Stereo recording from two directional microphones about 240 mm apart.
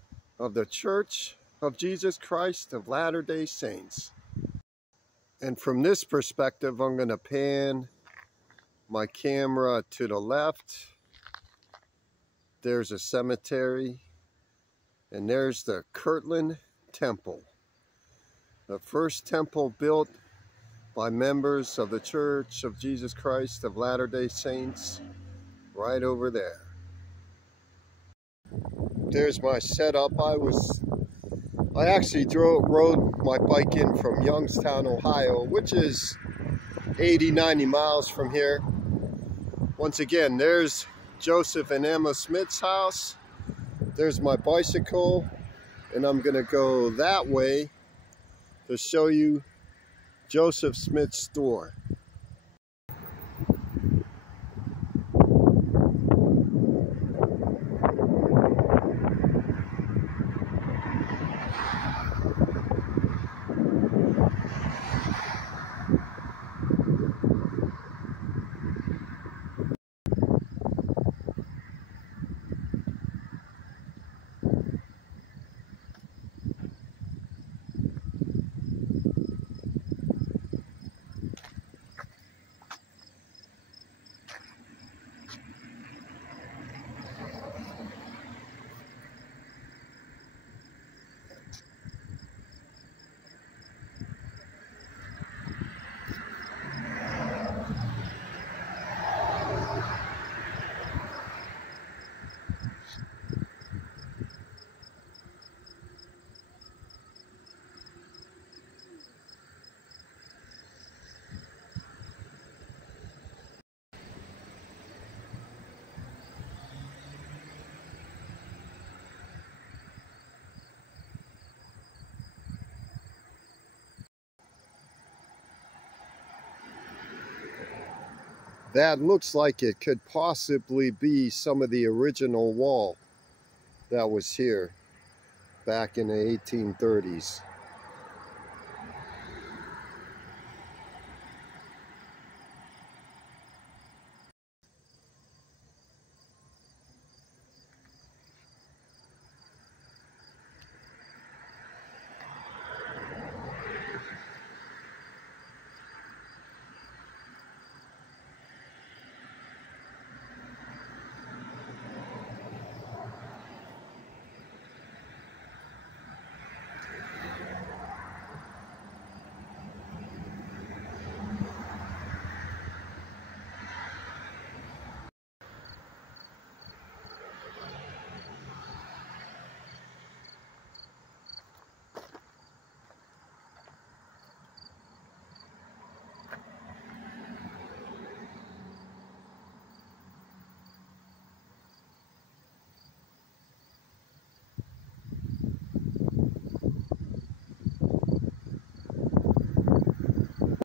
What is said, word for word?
of the Church of Jesus Christ of Latter-day Saints. And from this perspective, I'm going to pan my camera to the left. There's a cemetery, and there's the Kirtland Temple, the first temple built by members of the Church of Jesus Christ of Latter-day Saints, right over there. There's my setup. I was, I actually drove, rode my bike in from Youngstown, Ohio, which is eighty, ninety miles from here. Once again, there's Joseph and Emma Smith's house. There's my bicycle, and I'm gonna go that way to show you Joseph Smith's store. That looks like it could possibly be some of the original wall that was here back in the eighteen thirties.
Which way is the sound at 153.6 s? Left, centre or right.
Left.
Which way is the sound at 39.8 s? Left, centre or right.
Centre.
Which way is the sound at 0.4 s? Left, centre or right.
Centre.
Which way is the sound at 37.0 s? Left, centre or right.
Centre.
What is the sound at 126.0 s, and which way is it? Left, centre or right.
Vehicle, right.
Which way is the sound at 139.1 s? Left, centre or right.
Right.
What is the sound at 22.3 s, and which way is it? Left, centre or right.
Speech, centre.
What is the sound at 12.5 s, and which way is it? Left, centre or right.
Speech, centre.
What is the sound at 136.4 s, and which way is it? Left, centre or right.
Speech, centre.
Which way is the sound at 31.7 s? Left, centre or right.
Centre.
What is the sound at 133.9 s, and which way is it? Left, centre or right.
Speech, centre.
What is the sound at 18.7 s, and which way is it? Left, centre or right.
Speech, centre.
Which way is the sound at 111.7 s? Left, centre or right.
Left.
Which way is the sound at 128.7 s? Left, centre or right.
Centre.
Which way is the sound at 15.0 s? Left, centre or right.
Centre.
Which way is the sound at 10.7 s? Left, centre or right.
Centre.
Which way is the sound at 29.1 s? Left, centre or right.
Centre.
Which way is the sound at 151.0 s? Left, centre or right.
Right.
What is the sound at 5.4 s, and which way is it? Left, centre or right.
Speech, centre.